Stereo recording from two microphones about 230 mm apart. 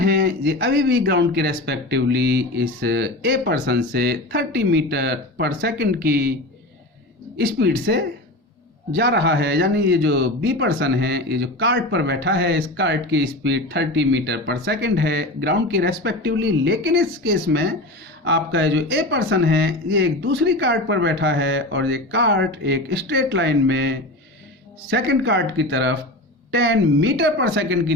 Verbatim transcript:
हैं जे अभी भी ग्राउंड के रेस्पेक्टिवली इस ए पर्सन से थर्टी मीटर पर सेकंड की स्पीड से जा रहा है, यानी ये जो बी पर्सन है, ये जो कार्ट पर बैठा है, इस कार्ट की स्पीड थर्टी मीटर पर सेकंड है ग्राउंड के रेस्पेक्टिवली। लेकिन इस केस में आपका जो ए पर्सन है ये एक दूसरी कार्ट पर बैठा है और ये कार्ट एक स्ट्रेट लाइन में सेकंड कार्ट की तरफ टेन मीटर पर सेकंड की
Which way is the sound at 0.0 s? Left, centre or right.
Right.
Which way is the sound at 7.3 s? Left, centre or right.
Right.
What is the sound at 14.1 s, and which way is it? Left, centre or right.
Speech, right.